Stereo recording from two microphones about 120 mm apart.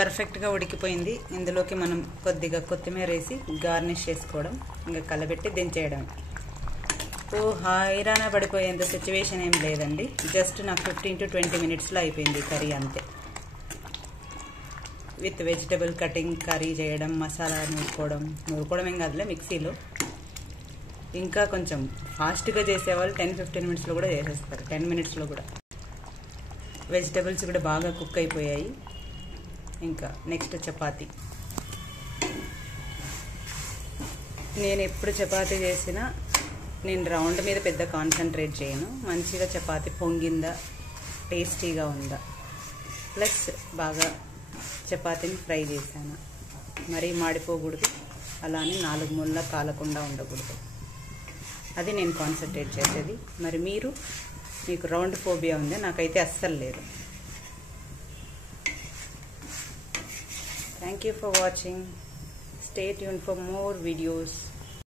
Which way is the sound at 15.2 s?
15° left (ahead or behind).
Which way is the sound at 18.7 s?
10° left (ahead or behind).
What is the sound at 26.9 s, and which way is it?
Speech, 15° left (ahead or behind).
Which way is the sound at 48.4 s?
10° left (ahead or behind).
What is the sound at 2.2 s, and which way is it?
Speech, 10° left (ahead or behind).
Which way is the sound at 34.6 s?
5° left (ahead or behind).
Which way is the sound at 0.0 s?
10° left (ahead or behind).